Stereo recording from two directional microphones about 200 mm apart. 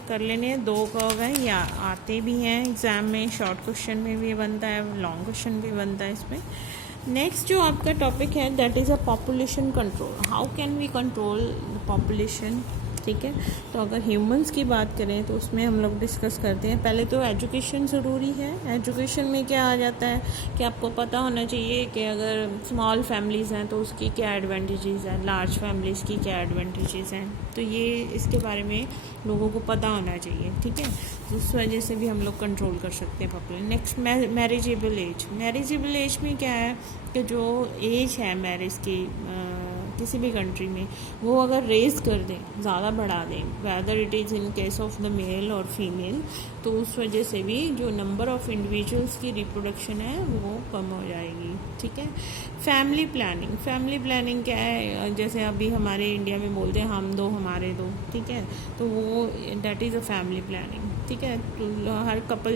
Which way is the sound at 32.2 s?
45° right (ahead or behind).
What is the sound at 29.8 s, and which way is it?
Speech, 40° right (ahead or behind).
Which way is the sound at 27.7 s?
40° right (ahead or behind).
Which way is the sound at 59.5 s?
50° right (ahead or behind).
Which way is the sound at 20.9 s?
30° right (ahead or behind).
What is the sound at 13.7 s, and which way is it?
Speech, 45° right (ahead or behind).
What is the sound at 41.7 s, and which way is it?
A woman's voice, 35° right (ahead or behind).